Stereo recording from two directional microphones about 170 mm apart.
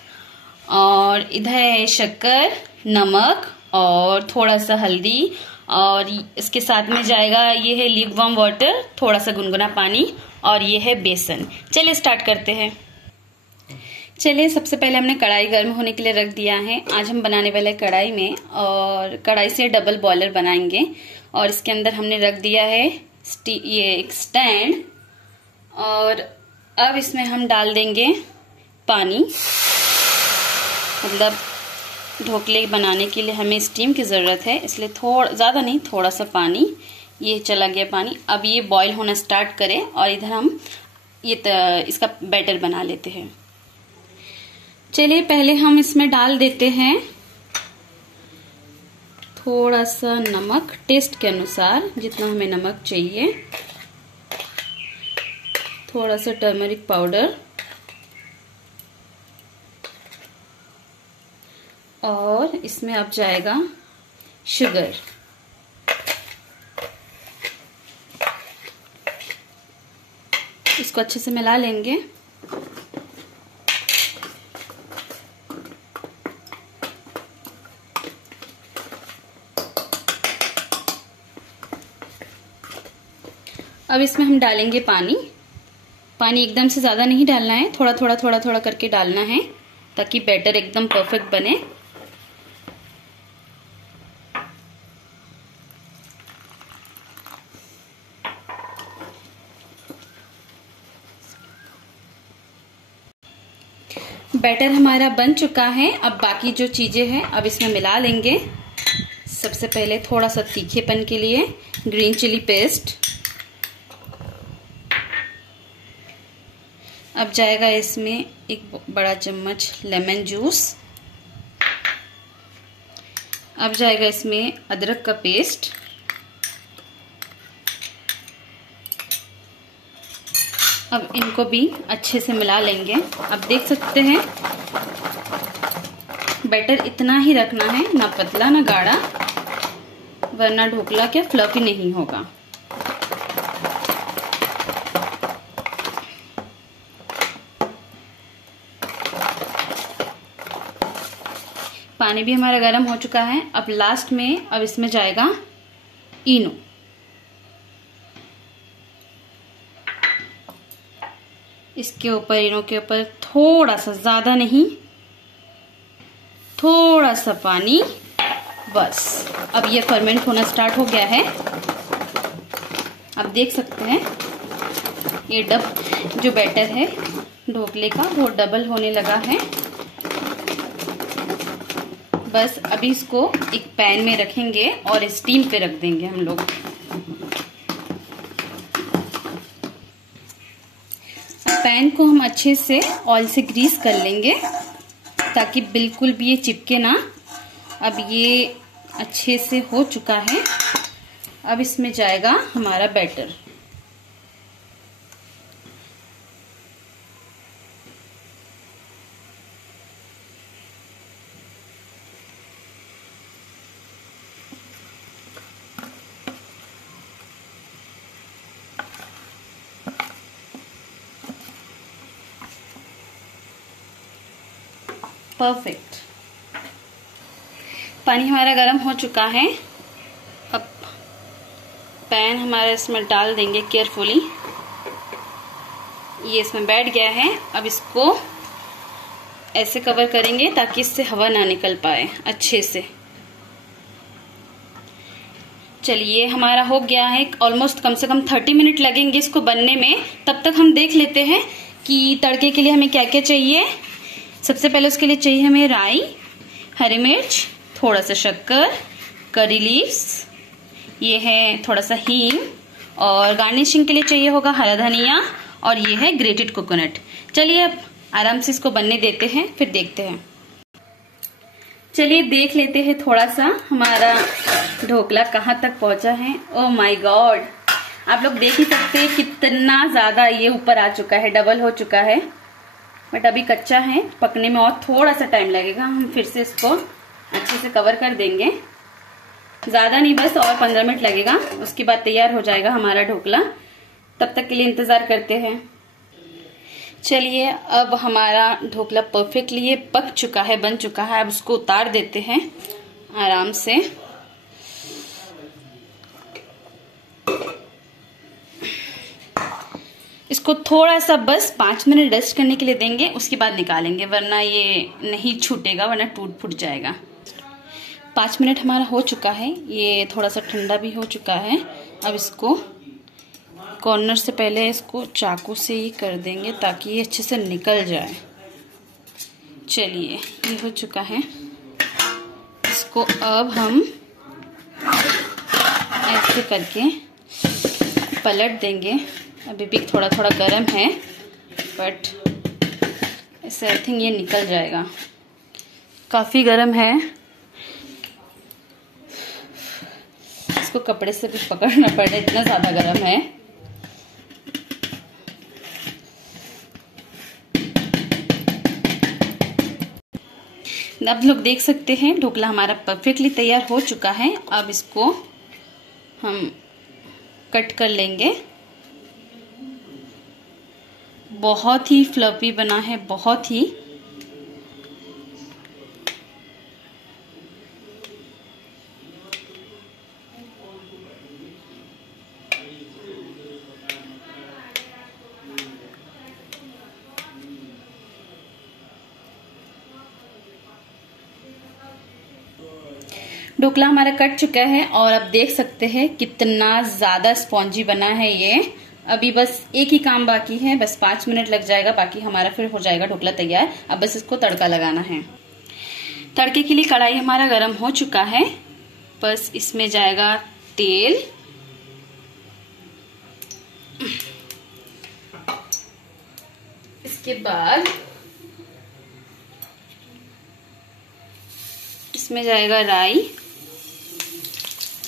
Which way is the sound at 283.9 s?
45° right (ahead or behind).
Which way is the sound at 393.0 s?
55° right (ahead or behind).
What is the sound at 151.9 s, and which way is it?
A woman's voice, 50° right (ahead or behind).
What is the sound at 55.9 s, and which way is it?
A woman's voice, 70° right (ahead or behind).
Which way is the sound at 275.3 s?
45° right (ahead or behind).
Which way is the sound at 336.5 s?
45° right (ahead or behind).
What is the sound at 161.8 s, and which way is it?
A woman's voice, 50° right (ahead or behind).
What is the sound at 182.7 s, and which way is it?
Speech, 55° right (ahead or behind).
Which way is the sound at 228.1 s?
50° right (ahead or behind).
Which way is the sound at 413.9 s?
50° right (ahead or behind).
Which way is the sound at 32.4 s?
35° right (ahead or behind).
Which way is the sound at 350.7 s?
55° right (ahead or behind).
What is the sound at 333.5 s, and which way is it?
A woman's voice, 35° right (ahead or behind).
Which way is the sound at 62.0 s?
75° right (ahead or behind).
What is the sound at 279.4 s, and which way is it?
A woman's voice, 40° right (ahead or behind).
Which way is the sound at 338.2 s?
50° right (ahead or behind).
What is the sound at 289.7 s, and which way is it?
A woman's voice, 40° right (ahead or behind).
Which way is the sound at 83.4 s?
75° right (ahead or behind).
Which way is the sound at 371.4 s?
45° right (ahead or behind).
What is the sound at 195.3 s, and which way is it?
A woman's voice, 50° right (ahead or behind).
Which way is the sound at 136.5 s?
60° right (ahead or behind).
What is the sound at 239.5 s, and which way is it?
A woman's voice, 45° right (ahead or behind).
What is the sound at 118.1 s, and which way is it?
Speech, 55° right (ahead or behind).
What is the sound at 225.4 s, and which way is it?
Speech, 45° right (ahead or behind).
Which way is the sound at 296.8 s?
45° right (ahead or behind).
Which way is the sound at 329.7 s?
50° right (ahead or behind).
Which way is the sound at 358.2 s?
10° right (ahead or behind).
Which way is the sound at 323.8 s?
40° right (ahead or behind).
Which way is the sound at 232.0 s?
40° right (ahead or behind).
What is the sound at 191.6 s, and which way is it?
A woman's voice, 55° right (ahead or behind).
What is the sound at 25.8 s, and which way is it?
A woman's voice, 80° right.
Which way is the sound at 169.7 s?
55° right (ahead or behind).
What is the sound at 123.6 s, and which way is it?
Speech, 60° right (ahead or behind).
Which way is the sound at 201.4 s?
50° right (ahead or behind).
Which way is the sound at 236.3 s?
40° right (ahead or behind).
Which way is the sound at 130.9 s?
50° right (ahead or behind).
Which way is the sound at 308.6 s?
80° right.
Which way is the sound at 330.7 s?
50° right (ahead or behind).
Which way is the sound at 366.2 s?
50° right (ahead or behind).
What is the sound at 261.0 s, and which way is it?
A woman's voice, 40° right (ahead or behind).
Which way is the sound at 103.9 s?
65° right (ahead or behind).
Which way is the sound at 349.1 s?
60° right (ahead or behind).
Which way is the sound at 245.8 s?
45° right (ahead or behind).